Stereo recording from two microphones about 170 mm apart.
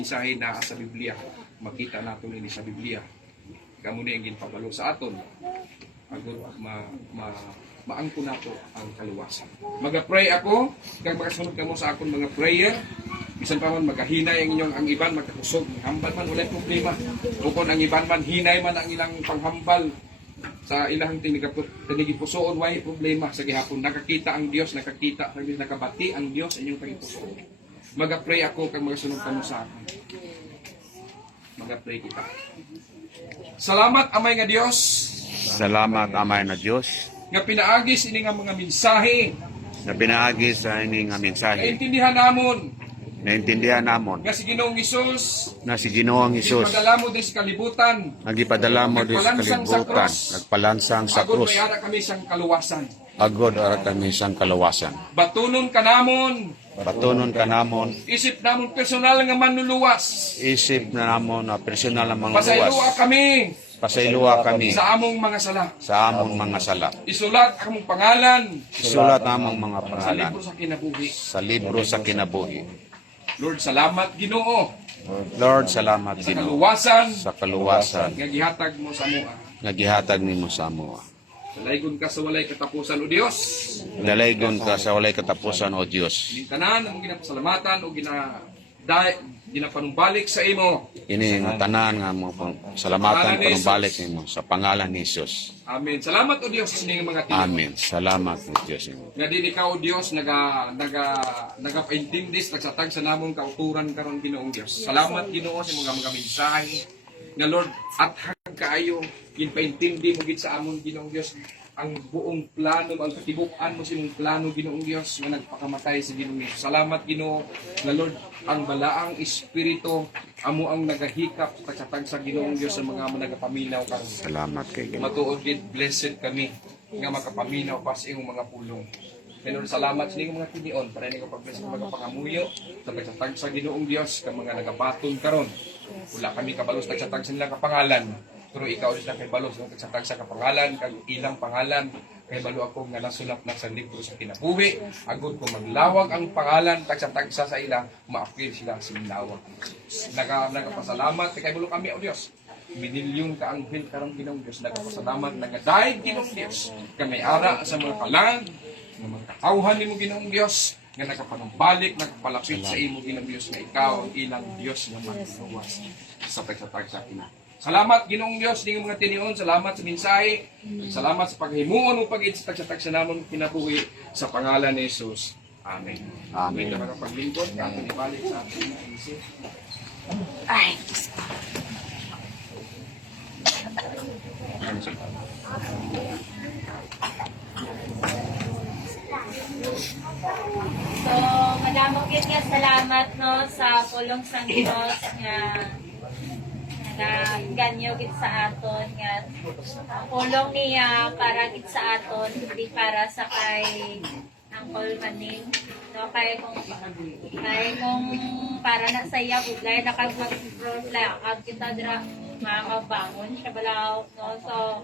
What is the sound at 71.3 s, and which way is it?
A man's voice, 20° right (ahead or behind).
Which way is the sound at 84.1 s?
25° right (ahead or behind).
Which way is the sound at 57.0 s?
20° right (ahead or behind).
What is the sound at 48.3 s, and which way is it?
A man's voice, 15° right (ahead or behind).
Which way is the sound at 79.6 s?
25° right (ahead or behind).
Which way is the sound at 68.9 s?
20° right (ahead or behind).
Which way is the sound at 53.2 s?
30° right (ahead or behind).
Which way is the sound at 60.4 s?
15° right (ahead or behind).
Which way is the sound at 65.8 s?
15° right (ahead or behind).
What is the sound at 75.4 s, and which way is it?
Speech, 20° right (ahead or behind).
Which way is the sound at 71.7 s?
20° right (ahead or behind).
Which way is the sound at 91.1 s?
25° right (ahead or behind).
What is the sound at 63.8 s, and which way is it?
A man's voice, 15° right (ahead or behind).